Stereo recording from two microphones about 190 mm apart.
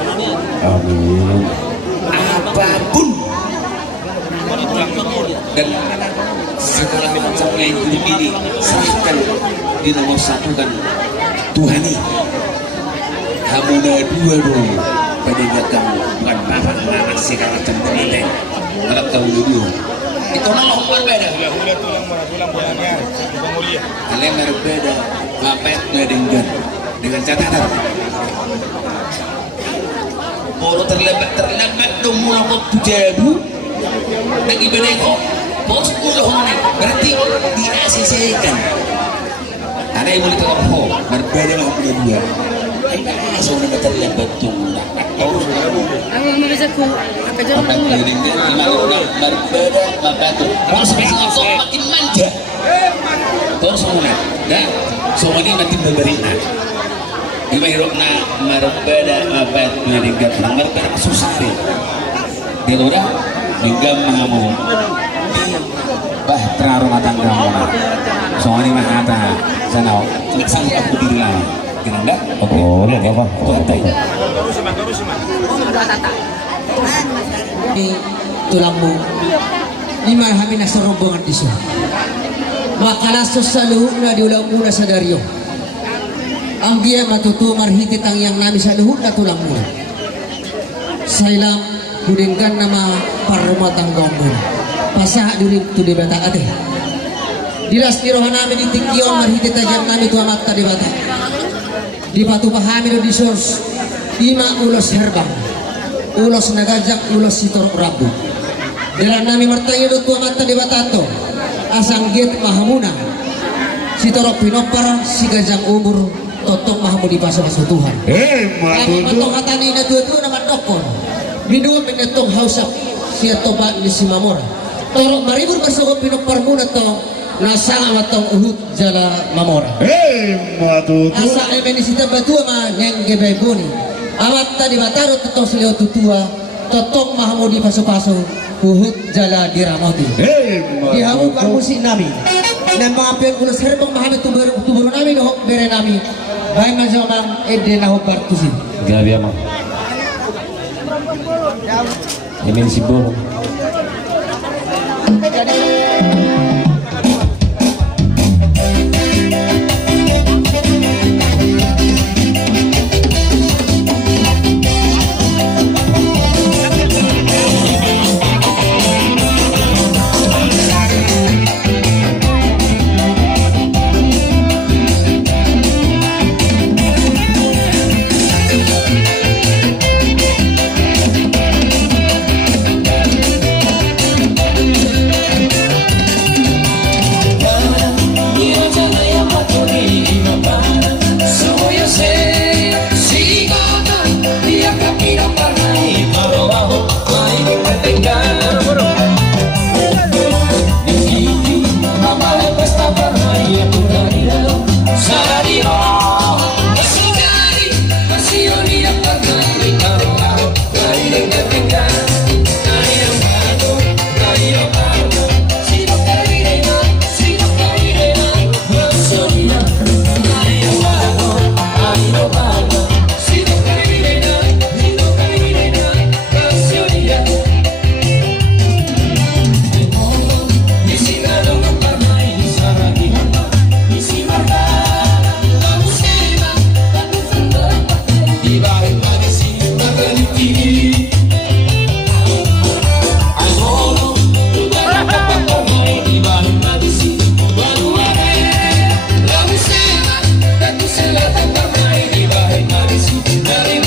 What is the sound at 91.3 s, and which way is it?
A man's voice, 50° right (ahead or behind).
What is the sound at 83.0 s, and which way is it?
A man's voice, 50° right (ahead or behind).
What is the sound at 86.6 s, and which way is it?
A man's voice, 55° right (ahead or behind).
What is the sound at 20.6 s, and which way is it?
Speech, 50° right (ahead or behind).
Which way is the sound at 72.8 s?
35° left (ahead or behind).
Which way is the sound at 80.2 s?
50° right (ahead or behind).